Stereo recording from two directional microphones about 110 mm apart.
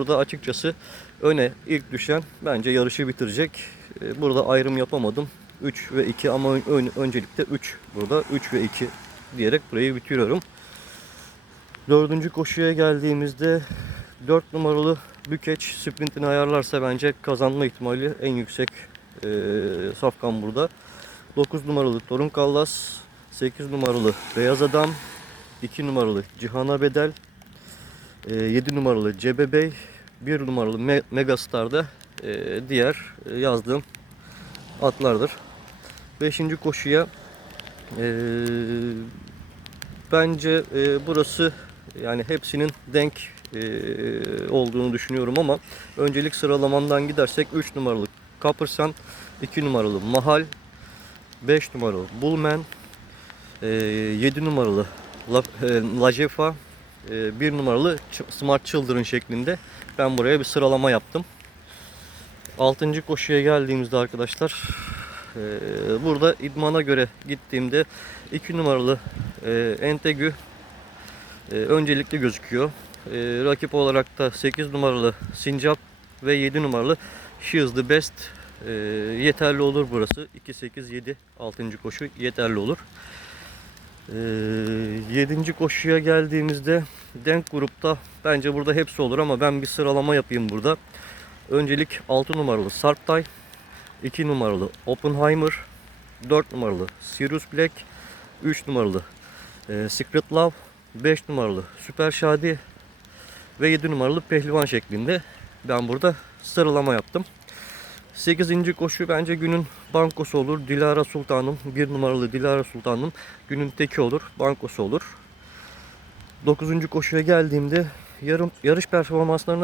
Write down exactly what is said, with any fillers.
Burada açıkçası öne ilk düşen bence yarışı bitirecek. Burada ayrım yapamadım. üç ve iki ama ön, öncelikle üç. Burada üç ve iki diyerek burayı bitiriyorum. Dördüncü koşuya geldiğimizde dört numaralı Bükeç sprintini ayarlarsa bence kazanma ihtimali en yüksek e, safkan burada. dokuz numaralı Torun Kallas, sekiz numaralı Beyaz Adam, iki numaralı Cihana Bedel, e, yedi numaralı Cebe Bey, bir numaralı Me Megastar'da e, diğer e, yazdığım atlardır. beşinci koşuya e, bence e, burası yani hepsinin denk e, olduğunu düşünüyorum ama öncelik sıralamamdan gidersek üç numaralı Kapırsan, iki numaralı Mahal, beş numaralı Bullman, e, yedi numaralı La, e, Lajefa, e, bir numaralı Smart Children şeklinde ben buraya bir sıralama yaptım. altıncı koşuya geldiğimizde arkadaşlar e, burada idmana göre gittiğimde iki numaralı e, Entegü e, öncelikli gözüküyor. E, rakip olarak da sekiz numaralı Sincap ve yedi numaralı She is the Best e, yeterli olur burası. iki sekiz yedi altıncı koşu yeterli olur. E, yedinci koşuya geldiğimizde denk grupta bence burada hepsi olur ama ben bir sıralama yapayım burada. Öncelik altı numaralı Sarptay, iki numaralı Oppenheimer, dört numaralı Sirius Black, üç numaralı e, Secret Love, beş numaralı Süper Şadi ve yedi numaralı Pehlivan şeklinde ben burada sıralama yaptım. sekizinci koşu bence günün bankosu olur. Dilara Sultanım, bir numaralı Dilara Sultanım günün teki olur, bankosu olur. dokuzuncu koşuya geldiğimde yarım, yarış performanslarına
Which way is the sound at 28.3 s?
20° right (ahead or behind).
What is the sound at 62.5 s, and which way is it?
Speech, 5° right (ahead or behind).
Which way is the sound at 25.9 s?
20° right (ahead or behind).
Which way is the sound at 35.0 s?
25° right (ahead or behind).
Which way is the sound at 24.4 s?
20° right (ahead or behind).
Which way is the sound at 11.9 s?
25° right (ahead or behind).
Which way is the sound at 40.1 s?
25° right (ahead or behind).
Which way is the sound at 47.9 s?
15° right (ahead or behind).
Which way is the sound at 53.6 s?
15° right (ahead or behind).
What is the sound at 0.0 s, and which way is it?
Speech, 15° right (ahead or behind).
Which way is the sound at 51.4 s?
15° right (ahead or behind).